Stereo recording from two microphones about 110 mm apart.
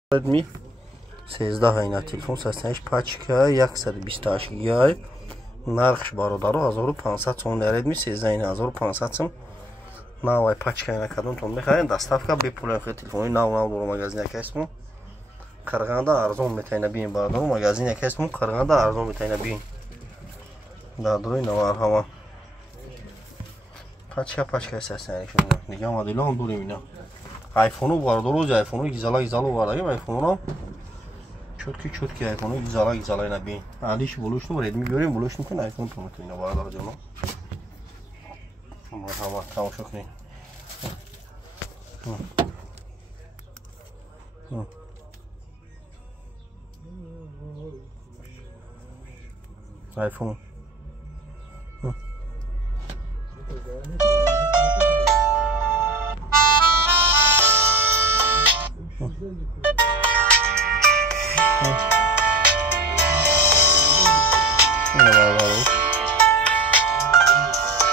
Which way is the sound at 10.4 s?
20° left (ahead or behind).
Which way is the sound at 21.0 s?
Centre (ahead or behind).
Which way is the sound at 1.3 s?
55° right (ahead or behind).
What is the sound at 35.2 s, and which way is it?
Speech, 25° right (ahead or behind).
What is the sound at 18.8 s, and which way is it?
Speech, centre (ahead or behind).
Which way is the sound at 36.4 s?
Centre (ahead or behind).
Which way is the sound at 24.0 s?
10° left (ahead or behind).